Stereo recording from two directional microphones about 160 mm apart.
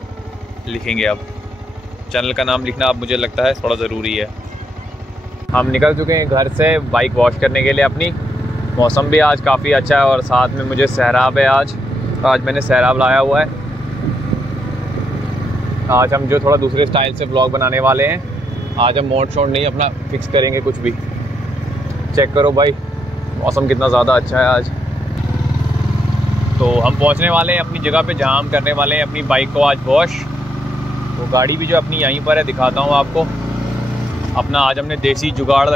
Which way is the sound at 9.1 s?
5° left (ahead or behind).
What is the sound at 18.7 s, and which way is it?
Speech, 35° right (ahead or behind).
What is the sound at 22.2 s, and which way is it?
Speech, 25° right (ahead or behind).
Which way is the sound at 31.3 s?
20° right (ahead or behind).